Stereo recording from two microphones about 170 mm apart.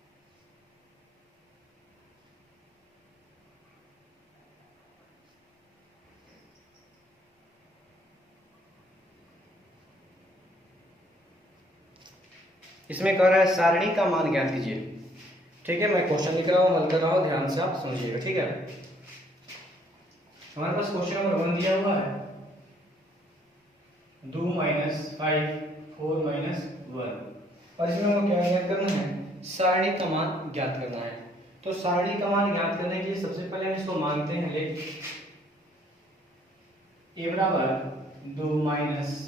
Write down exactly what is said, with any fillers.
इसमें कह रहा है सारणी का मान ज्ञात कीजिए। ठीक है, मैं क्वेश्चन लिख रहा हूँ, हल कर रहा हूँ, ध्यान से आप समझिएगा। ठीक है, हमारे पास क्वेश्चन नंबर वन दिया हुआ है, दो minus five four minus one, और इसमें हमको क्या ज्ञात करना है, सारणी का मान ज्ञात करना है। तो सारणी का मान ज्ञात करने के लिए सबसे पहले हम इसको मानते हैं ले ए बराबर दो माइनस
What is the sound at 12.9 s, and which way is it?
Speech, 5° right (ahead or behind).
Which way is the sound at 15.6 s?
20° right (ahead or behind).